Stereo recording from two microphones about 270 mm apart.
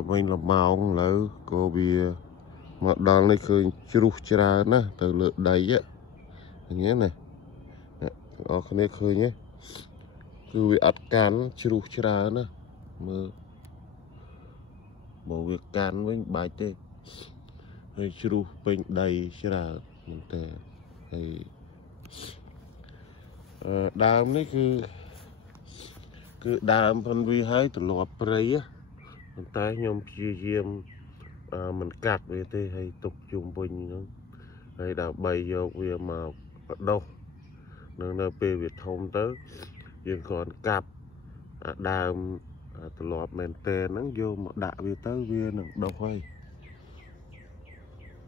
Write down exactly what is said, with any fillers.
mình là màu lỡ cô bia mà đòn này khơi chru chra nè từ lượt đầy á nhé này ở cái này khơi nhé cứ bị ắt cán chru chra nè mơ bộ việc cán với bài tê hơi chru bên đầy chra mình tè thì đam này cứ cứ đam phân vi hai từ lọp prey á mình tay nhom chia diêm mình cắt về tê hay tục chung bình nó hay đào bay vô về màu đâu nên là về Việt thông tới nhưng còn cặp đam từ lọp mình tè nó vô mà đã về tới về nó đâu hay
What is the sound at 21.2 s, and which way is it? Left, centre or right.
Speech, left.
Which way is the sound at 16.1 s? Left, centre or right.
Centre.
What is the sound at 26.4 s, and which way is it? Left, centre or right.
Speech, left.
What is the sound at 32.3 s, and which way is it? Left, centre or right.
Speech, centre.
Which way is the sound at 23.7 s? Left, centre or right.
Left.